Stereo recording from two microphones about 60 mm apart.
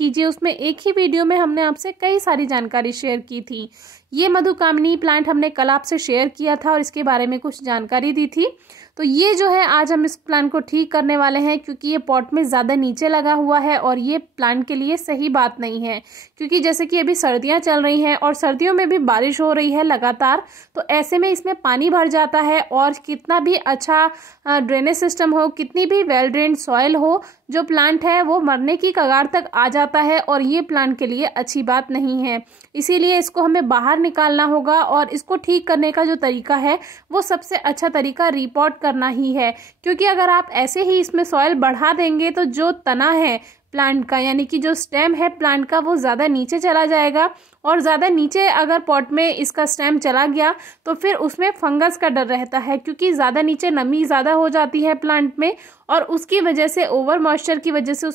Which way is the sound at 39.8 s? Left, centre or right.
Right.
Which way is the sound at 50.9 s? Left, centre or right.
Right.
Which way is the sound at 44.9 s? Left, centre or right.
Right.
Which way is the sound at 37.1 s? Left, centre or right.
Right.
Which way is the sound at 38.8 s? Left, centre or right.
Right.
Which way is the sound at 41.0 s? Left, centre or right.
Right.